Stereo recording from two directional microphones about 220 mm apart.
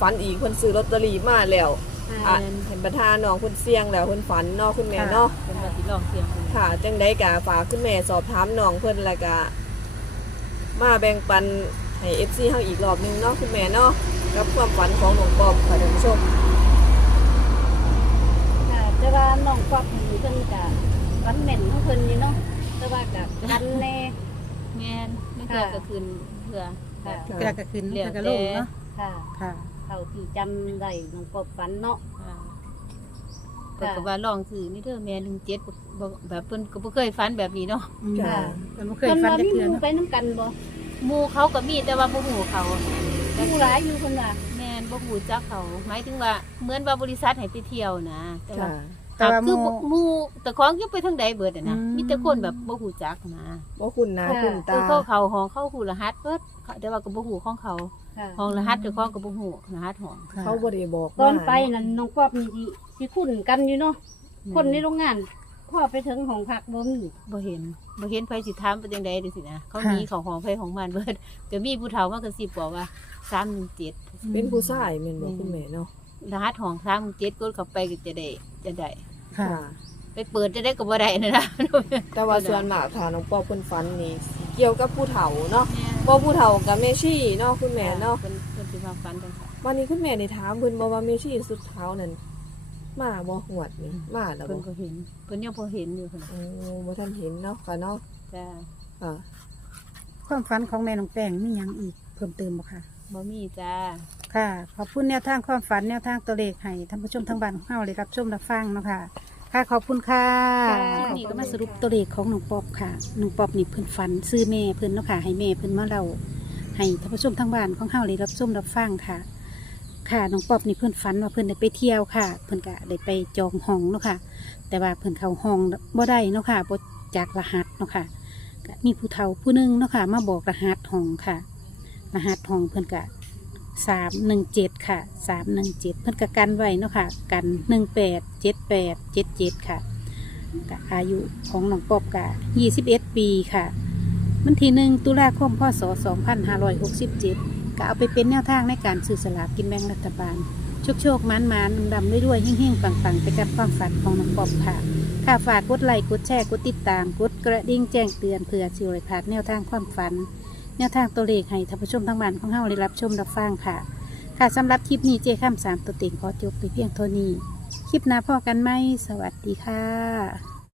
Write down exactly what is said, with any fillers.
ฝันอีกเพิ่นซื้อลอตเตอรี่มาแล้วอ่ะเห็นประธานน้องเพิ่นเสี่ยงแล้วเพิ่นฝันเนาะคุณแม่เนาะเพิ่นว่าสิลองเสี่ยงค่ะจังได๋ก็ฝากคุณแม่สอบถามน้องเพิ่นแล้วก็มาแบ่งปันให้ เอฟ ซี เฮาอีกรอบนึงเนาะคุณแม่เนาะกับความฝันของน้องป๊อบค่ะท่านผู้ชมค่ะแต่ว่าน้องป๊อบนี่เพิ่นก็ฝันแม่นของเพิ่นนี่เนาะแต่ว่าก็กันแน่แม่นไม่เกิดก็คืนเผื่อค่ะเผื่อก็คืนเผื่อก็ลงเนาะค่ะค่ะเท่าที่จำได้น้องป๊อบฝันเนาะก็ก็ว่าลองซื้อนี่เด้อแม่หนึ่งเจ็ดแบบเพิ่นก็บ่เคยฝันแบบนี้เนาะค่ะเพิ่นบ่เคยฝันจักเทื่อเนาะไปนำกันบ่หมู่เขาก็มีแต่ว่าบ่ฮู้เขาหมู่หลายอยู่เพิ่นว่าแม่นบ่ฮู้จักเขาหมายถึงว่าเหมือนว่าบริษัทให้ไปเที่ยวนะแต่ว่าแต่ว่าคือหมู่แต่ของอยู่ไปทางใดเบิดอ่ะนะมีแต่คนแบบบ่ฮู้จักนะบ่คุ้นหน้าคุ้นตาเขาเข้าห้องเข้าฮู้รหัสเบิดแต่ว่าก็บ่ฮู้ของเขาห้องรหัสเจ้าของก็บ่ฮู้รหัสห้องเขาบ่ได้บอกตอนไปนั่นน้องป๊อบนี่สิสิคุ้นกันอยู่เนาะคนในโรงงานพอไปถึงห้องพักบ่มีบ่เห็นบ่เห็นไผสิถามเป็นจังได๋จังซี่นะเขามีของห้องไผของมันเบิดก็มีผู้เฒ่ามากระซิบบอกว่าสามหนึ่งเจ็ดเป็นผู้ชายแม่นบ่คุณแม่เนาะรหัสห้องสามหนึ่งเจ็ดกดเข้าไปก็จะได้จะได้ค่ะไปเปิดจะได้ก็บ่ได้นะนะแต่ว่าส่วนมากถ้าน้องป๊อบเพิ่นฝันนี่เกี่ยวกับผู้เฒ่าเนาะบ่ผู้เฒ่ากับแม่ชีเนาะคุณแม่เนาะเพิ่นเพิ่นสิมาฝันจังซั่นวันนี้คุณแม่ได้ถามเพิ่นบ่ว่าแม่ชีสุดเฒ่านั่นมาบ่หวดนี่มาแล้วบ่เพิ่นก็เห็นเพิ่นยังบ่เห็นอยู่เพิ่นโอ้บ่ทันเห็นเนาะค่ะเนาะจ้าอ่าความฝันของแม่น้องแป้งมีหยังอีกเพิ่มเติมบ่คะบ่มีจ้าค่ะขอบคุณแนวทางความฝันแนวทางตัวเลขให้ท่านผู้ชมทางบ้านของเฮาได้รับชมรับฟังเนาะค่ะค่ะขอบคุณค่ะนี่ก็มาสรุปตัวเลขของน้องป๊อบค่ะน้องป๊อบนี่เพิ่นฝันซื้อแม่เพิ่นเนาะค่ะให้แม่เพิ่นมาเล่าให้ท่านผู้ชมทางบ้านของเฮาได้รับชมรับฟังค่ะค่ะน้องป๊อบนี่เพิ่นฝันว่าเพิ่นได้ไปเที่ยวค่ะเพิ่นก็ได้ไปจองห้องเนาะค่ะแต่ว่าเพิ่นเข้าห้องบ่ได้เนาะค่ะบ่จากรหัสเนาะค่ะก็มีผู้เฒ่าผู้นึงเนาะค่ะมาบอกรหัสห้องค่ะรหัสห้องเพิ่นก็สามหนึ่งเจ็ดค่ะสามหนึ่งเจ็ดเพิ่นก็กันไว้เนาะค่ะกันหนึ่งแปดเจ็ดแปดเจ็ดเจ็ดค่ะก็อายุของน้องป๊อบก็ยี่สิบเอ็ดปีค่ะวันที่หนึ่งตุลาคมพศสองพันห้าร้อยหกสิบเจ็ดก็เอาไปเป็นแนวทางในการซื้อสลากกินแบ่งรัฐบาลโชคโชคมันมันดำด้วยด้วยเฮ่งๆปังๆไปกับความฝันของน้องป๊อบค่ะค่ะฝากกดไลค์กดแชร์กดติดตามกดกระดิ่งแจ้งเตือนเพื่อสิได้พลาดแนวทางความฝันแนวทางตัวเลขให้ท่านผู้ชมทางบ้านของเฮาได้รับชมรับฟังค่ะค่ะสำหรับคลิปนี้เจ้าข้ามสามตัวเต็งขอจบไปเพียงเท่านี้คลิปหน้าพอกันไหมสวัสดีค่ะ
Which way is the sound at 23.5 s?
35° left (ahead or behind).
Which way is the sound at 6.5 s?
25° left (ahead or behind).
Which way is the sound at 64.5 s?
35° left (ahead or behind).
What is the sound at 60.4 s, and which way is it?
Speech, 35° left (ahead or behind).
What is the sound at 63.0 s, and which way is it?
Speech, 35° left (ahead or behind).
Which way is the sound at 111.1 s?
25° left (ahead or behind).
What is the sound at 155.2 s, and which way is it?
Speech, 20° left (ahead or behind).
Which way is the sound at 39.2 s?
5° right (ahead or behind).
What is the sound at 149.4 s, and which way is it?
Speech, 20° left (ahead or behind).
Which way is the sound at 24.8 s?
5° left (ahead or behind).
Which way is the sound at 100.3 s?
10° right (ahead or behind).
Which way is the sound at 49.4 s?
5° left (ahead or behind).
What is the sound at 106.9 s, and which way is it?
Speech, 10° right (ahead or behind).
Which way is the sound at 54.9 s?
Centre (ahead or behind).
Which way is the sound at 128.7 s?
25° left (ahead or behind).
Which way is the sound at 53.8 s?
30° left (ahead or behind).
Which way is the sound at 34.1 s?
5° left (ahead or behind).